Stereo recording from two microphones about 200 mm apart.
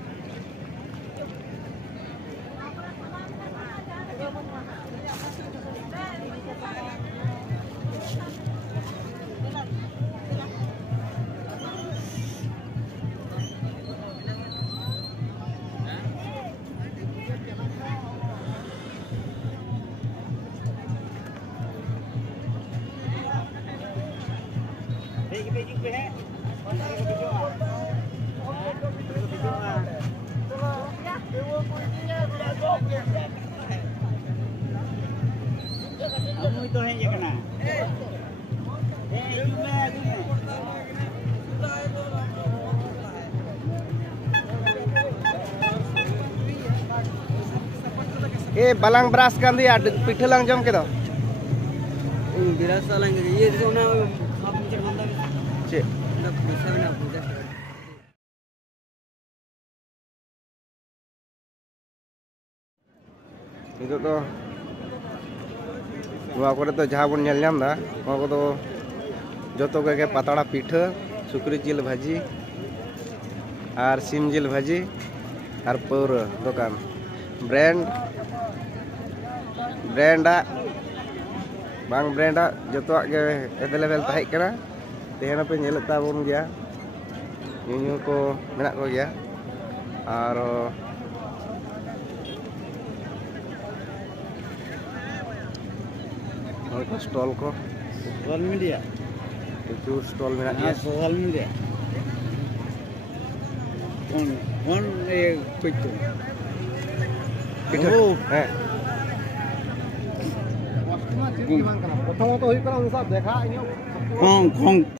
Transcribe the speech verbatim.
Kamu itu hanya kena. Eh, juga juga. Eh, balang beras kan dia, pithi lang jom ke do. Hmm, beras lang ke. Ye tu na आप नीचे बंदा भी जी ना पूछा भी ना पूछा itu to nua kore to jaha bon nyel nyam da nua ko do joto ge patara pitha sukri jil bhaji ar sim jil bhaji ar paura dokan brand brand a bang brand a joto ge available tahe kana tehena pe nyel ta bon gya nyu ko menak ko gya ar और stall को social media जो stall में ना social media कौन कौन ये पिट्ठू पिट्ठू है प्रथम तो होई करा उनसा देखा कौन कौन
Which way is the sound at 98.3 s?
40° left (ahead or behind).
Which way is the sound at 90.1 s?
Centre (ahead or behind).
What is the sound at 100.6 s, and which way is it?
Speech, 30° left (ahead or behind).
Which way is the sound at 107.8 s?
45° left (ahead or behind).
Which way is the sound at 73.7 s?
Centre (ahead or behind).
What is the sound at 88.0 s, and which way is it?
Speech, centre (ahead or behind).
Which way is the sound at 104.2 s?
45° left (ahead or behind).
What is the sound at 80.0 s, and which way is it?
Speech, centre (ahead or behind).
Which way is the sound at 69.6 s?
5° right (ahead or behind).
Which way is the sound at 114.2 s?
45° left (ahead or behind).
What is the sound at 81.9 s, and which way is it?
Speech, 10° left (ahead or behind).